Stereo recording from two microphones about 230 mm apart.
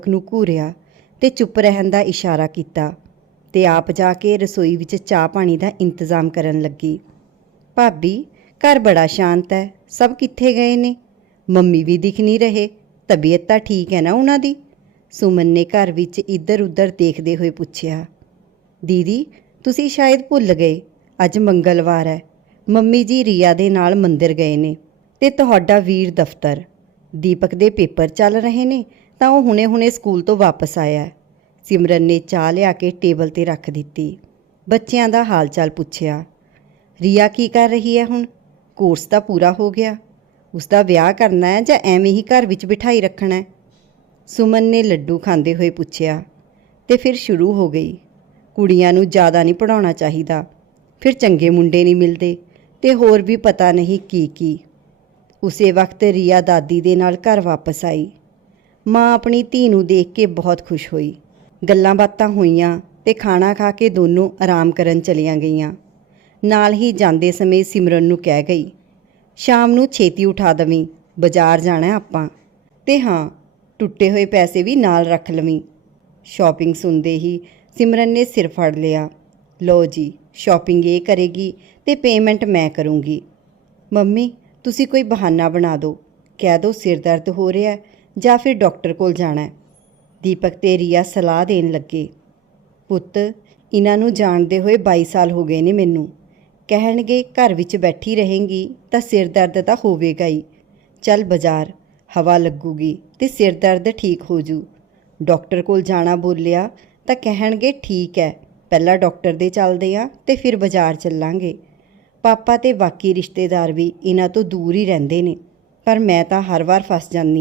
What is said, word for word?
ਨੂੰ ਘੂਰਿਆ ਤੇ ਚੁੱਪ ਰਹਿਣ ਦਾ ਇਸ਼ਾਰਾ ਕੀਤਾ ਤੇ ਆਪ ਜਾ ਕੇ ਰਸੋਈ ਵਿੱਚ ਚਾਹ ਪਾਣੀ ਦਾ ਇੰਤਜ਼ਾਮ ਕਰਨ ਲੱਗੀ। ਭਾਬੀ, ਘਰ ਬੜਾ ਸ਼ਾਂਤ ਹੈ, ਸਭ ਕਿੱਥੇ ਗਏ ਨੇ? ਮੰਮੀ ਵੀ ਦਿਖ ਨਹੀਂ ਰਹੇ, ਤਬੀਅਤ ਤਾਂ ਠੀਕ ਹੈ ਨਾ ਉਹਨਾਂ ਦੀ? ਸੁਮਨ ਨੇ ਘਰ ਵਿੱਚ ਇੱਧਰ ਉੱਧਰ ਦੇਖਦੇ ਹੋਏ ਪੁੱਛਿਆ। ਦੀਦੀ, ਤੁਸੀਂ ਸ਼ਾਇਦ ਭੁੱਲ ਗਏ, ਅੱਜ ਮੰਗਲਵਾਰ ਹੈ। ਮੰਮੀ ਜੀ ਰੀਆ ਦੇ ਨਾਲ ਮੰਦਿਰ ਗਏ ਨੇ ਤੇ ਤੁਹਾਡਾ ਵੀਰ ਦਫ਼ਤਰ। ਦੀਪਕ ਦੇ ਪੇਪਰ ਚੱਲ ਰਹੇ ਨੇ ਤਾਂ ਉਹ ਹੁਣੇ-ਹੁਣੇ ਸਕੂਲ ਤੋਂ ਵਾਪਸ ਆਇਆ। ਸਿਮਰਨ ਨੇ ਚਾਹ ਲਿਆ ਕੇ ਟੇਬਲ 'ਤੇ ਰੱਖ ਦਿੱਤੀ। ਬੱਚਿਆਂ ਦਾ ਹਾਲ ਚਾਲ ਪੁੱਛਿਆ। ਰੀਆ ਕੀ ਕਰ ਰਹੀ ਹੈ ਹੁਣ? ਕੋਰਸ ਤਾਂ ਪੂਰਾ ਹੋ ਗਿਆ। ਉਸਦਾ ਵਿਆਹ ਕਰਨਾ ਹੈ ਜਾਂ ਐਵੇਂ ਹੀ ਘਰ ਵਿੱਚ ਬਿਠਾਈ ਰੱਖਣਾ ਹੈ? ਸੁਮਨ ਨੇ ਲੱਡੂ ਖਾਂਦੇ ਹੋਏ ਪੁੱਛਿਆ ਤੇ ਫਿਰ ਸ਼ੁਰੂ ਹੋ ਗਈ। ਕੁੜੀਆਂ ਨੂੰ ਜ਼ਿਆਦਾ ਨਹੀਂ ਪੜ੍ਹਾਉਣਾ ਚਾਹੀਦਾ, ਫਿਰ ਚੰਗੇ ਮੁੰਡੇ ਨਹੀਂ ਮਿਲਦੇ ਤੇ ਹੋਰ ਵੀ ਪਤਾ ਨਹੀਂ ਕੀ ਕੀ। ਉਸੇ ਵਕਤ ਰੀਆ ਦਾਦੀ ਦੇ ਨਾਲ ਘਰ ਵਾਪਸ ਆਈ। ਮਾਂ ਆਪਣੀ ਧੀ ਨੂੰ ਦੇਖ ਕੇ ਬਹੁਤ ਖੁਸ਼ ਹੋਈ। ਗੱਲਾਂ ਬਾਤਾਂ ਹੋਈਆਂ ਤੇ ਖਾਣਾ ਖਾ ਕੇ ਦੋਨੋਂ ਆਰਾਮ ਕਰਨ ਚਲੀਆਂ ਗਈਆਂ। ਨਾਲ ਹੀ ਜਾਂਦੇ ਸਮੇਂ ਸਿਮਰਨ ਨੂੰ ਕਹਿ ਗਈ, ਸ਼ਾਮ ਨੂੰ ਛੇਤੀ ਉਠਾ ਦਵੀਂ, ਬਾਜ਼ਾਰ ਜਾਣਾ ਆਪਾਂ। ਤੇ ਹਾਂ, ਟੁੱਟੇ ਹੋਏ ਪੈਸੇ ਵੀ ਨਾਲ ਰੱਖ ਲਵੀਂ। ਸ਼ਾਪਿੰਗ ਸੁਣਦੇ ਹੀ ਸਿਮਰਨ ਨੇ ਸਿਰ ਫੜ ਲਿਆ। ਲਓ ਜੀ, ਸ਼ਾਪਿੰਗ ਇਹ ਕਰੇਗੀ ਤੇ ਪੇਮੈਂਟ ਮੈਂ ਕਰੂੰਗੀ। ਮੰਮੀ, ਤੁਸੀਂ ਕੋਈ ਬਹਾਨਾ ਬਣਾ ਦਿਓ, ਕਹਿ ਦਿਓ ਸਿਰ ਦਰਦ ਹੋ ਰਿਹਾ ਜਾਂ ਫਿਰ ਡਾਕਟਰ ਕੋਲ ਜਾਣਾ। ਦੀਪਕ ਤੇ ਰੀਆ ਸਲਾਹ ਦੇਣ ਲੱਗੇ। ਪੁੱਤ, ਇਹਨਾਂ ਨੂੰ ਜਾਣਦੇ ਹੋਏ ਬਾਈ ਸਾਲ ਹੋ ਗਏ ਨੇ ਮੈਨੂੰ। ਕਹਿਣਗੇ ਘਰ ਵਿੱਚ ਬੈਠੀ ਰਹੇਂਗੀ ਤਾਂ ਸਿਰ ਦਰਦ ਤਾਂ ਹੋਵੇਗਾ ਹੀ। ਚੱਲ ਬਾਜ਼ਾਰ, ਹਵਾ ਲੱਗੂਗੀ ਤੇ ਸਿਰ ਦਰਦ ਠੀਕ ਹੋ ਜੂ। ਡਾਕਟਰ ਕੋਲ ਜਾਣਾ ਬੋਲਿਆ ਤਾਂ ਕਹਿਣਗੇ ਠੀਕ ਹੈ, ਪਹਿਲਾਂ ਡਾਕਟਰ ਦੇ ਚੱਲਦੇ ਆ ਤੇ ਫਿਰ ਬਾਜ਼ਾਰ ਚੱਲਾਂਗੇ। ਪਾਪਾ ਤੇ ਬਾਕੀ ਰਿਸ਼ਤੇਦਾਰ ਵੀ ਇਹਨਾਂ ਤੋਂ ਦੂਰ ਹੀ ਰਹਿੰਦੇ ਨੇ, ਪਰ ਮੈਂ ਤਾਂ ਹਰ ਵਾਰ ਫਸ ਜਾਂਦੀ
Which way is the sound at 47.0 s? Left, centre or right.
Right.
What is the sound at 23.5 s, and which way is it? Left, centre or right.
Speech, right.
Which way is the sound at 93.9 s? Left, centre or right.
Right.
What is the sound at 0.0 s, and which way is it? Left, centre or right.
A woman's voice, right.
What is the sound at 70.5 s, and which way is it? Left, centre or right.
A woman's voice, right.